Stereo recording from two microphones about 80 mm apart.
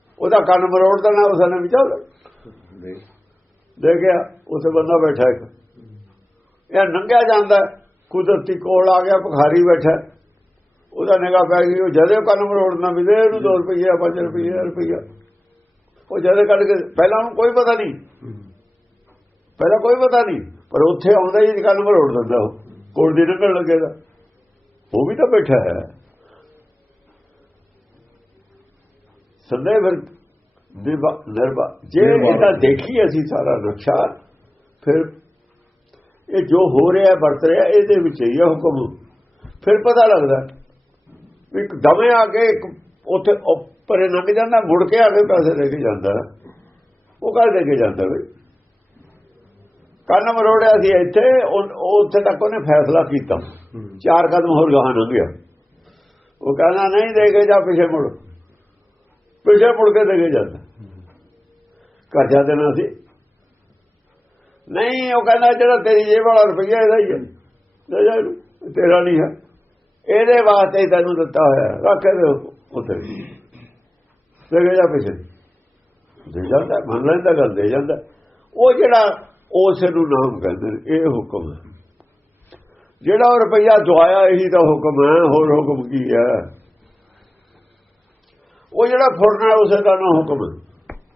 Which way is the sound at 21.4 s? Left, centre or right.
Left.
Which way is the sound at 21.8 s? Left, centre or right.
Centre.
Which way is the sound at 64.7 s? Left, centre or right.
Centre.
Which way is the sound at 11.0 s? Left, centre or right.
Centre.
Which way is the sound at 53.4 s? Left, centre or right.
Right.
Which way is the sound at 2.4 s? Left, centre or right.
Left.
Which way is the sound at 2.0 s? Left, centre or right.
Right.